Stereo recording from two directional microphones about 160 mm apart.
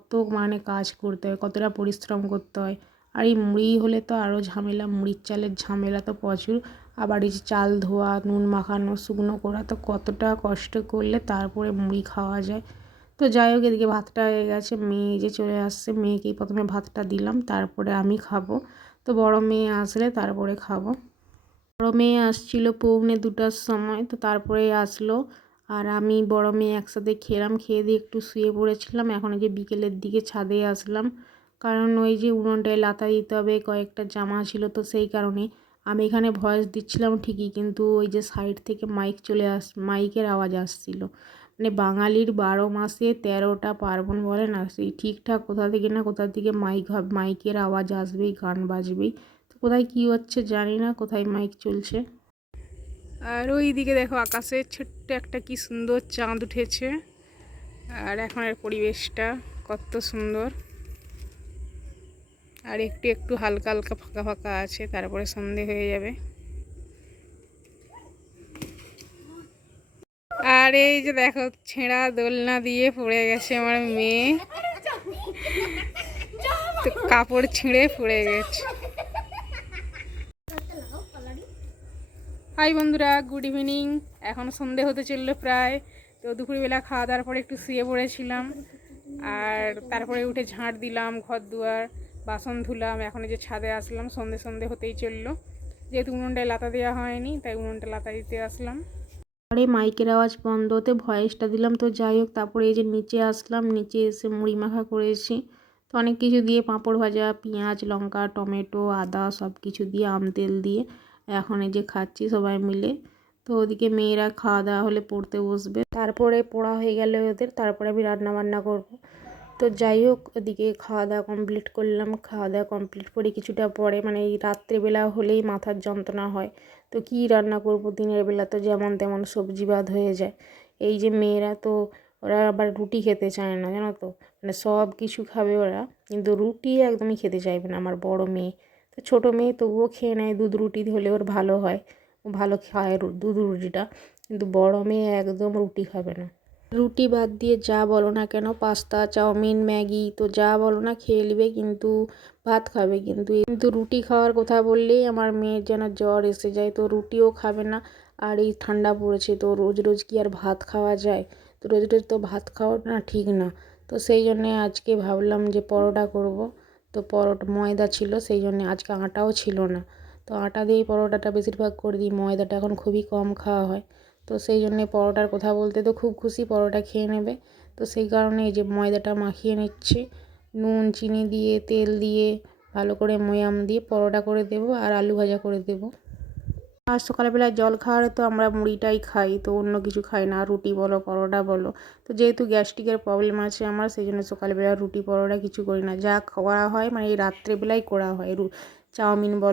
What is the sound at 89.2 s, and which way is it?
A woman's voice, 10° left (ahead or behind).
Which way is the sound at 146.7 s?
30° right (ahead or behind).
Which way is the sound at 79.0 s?
15° left (ahead or behind).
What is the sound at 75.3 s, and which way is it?
Chuckle, centre (ahead or behind).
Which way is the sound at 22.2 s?
30° right (ahead or behind).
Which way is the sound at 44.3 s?
30° right (ahead or behind).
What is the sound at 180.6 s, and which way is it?
Speech, 15° right (ahead or behind).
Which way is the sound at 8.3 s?
15° right (ahead or behind).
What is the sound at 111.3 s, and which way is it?
Speech, 25° right (ahead or behind).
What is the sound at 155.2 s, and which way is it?
A woman's voice, 30° right (ahead or behind).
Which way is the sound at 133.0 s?
20° right (ahead or behind).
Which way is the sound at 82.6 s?
5° left (ahead or behind).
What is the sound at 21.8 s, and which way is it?
Speech, 35° right (ahead or behind).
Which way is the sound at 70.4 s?
Centre (ahead or behind).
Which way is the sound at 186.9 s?
30° right (ahead or behind).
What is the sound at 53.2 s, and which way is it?
Speech, centre (ahead or behind).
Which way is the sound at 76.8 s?
Centre (ahead or behind).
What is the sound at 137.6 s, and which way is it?
Speech, 10° right (ahead or behind).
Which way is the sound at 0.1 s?
20° right (ahead or behind).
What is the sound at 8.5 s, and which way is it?
Speech, 25° right (ahead or behind).